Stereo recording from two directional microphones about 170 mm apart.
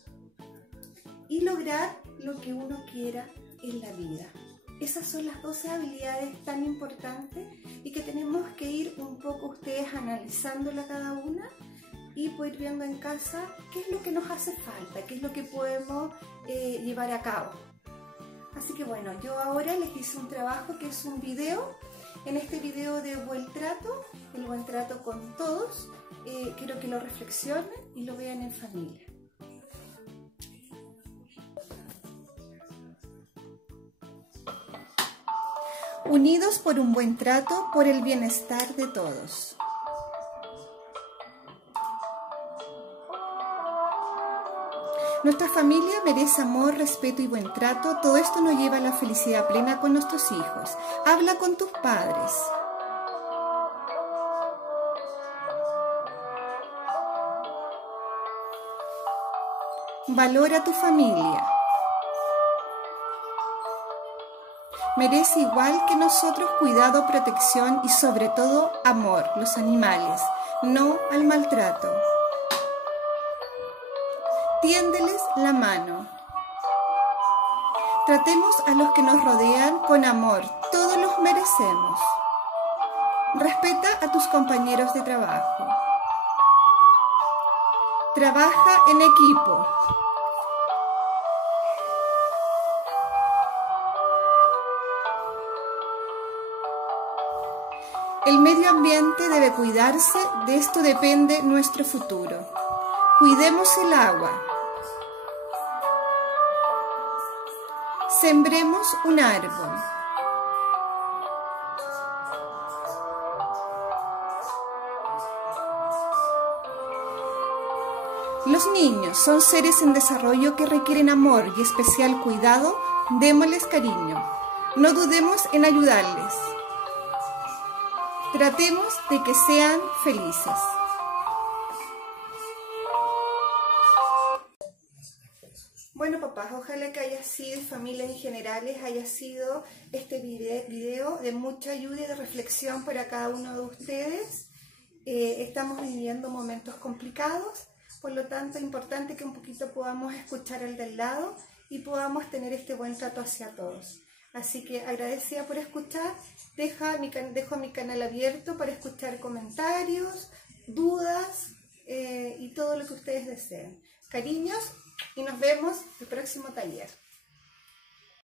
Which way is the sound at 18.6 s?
10° left (ahead or behind).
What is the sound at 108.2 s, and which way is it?
A woman's voice, 70° right (ahead or behind).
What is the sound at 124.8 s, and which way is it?
A woman's voice, 75° right (ahead or behind).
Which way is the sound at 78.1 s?
75° right (ahead or behind).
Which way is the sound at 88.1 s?
75° right (ahead or behind).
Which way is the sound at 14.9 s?
Centre (ahead or behind).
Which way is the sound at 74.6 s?
75° right (ahead or behind).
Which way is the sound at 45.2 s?
70° right (ahead or behind).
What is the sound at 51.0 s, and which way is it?
A woman's voice, 75° right (ahead or behind).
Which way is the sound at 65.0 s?
70° right (ahead or behind).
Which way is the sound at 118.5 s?
75° right (ahead or behind).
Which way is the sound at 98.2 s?
75° right (ahead or behind).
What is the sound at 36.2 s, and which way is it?
A woman's voice, 65° right (ahead or behind).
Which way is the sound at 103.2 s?
70° right (ahead or behind).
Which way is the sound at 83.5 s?
75° right (ahead or behind).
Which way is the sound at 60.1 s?
70° right (ahead or behind).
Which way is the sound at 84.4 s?
75° right (ahead or behind).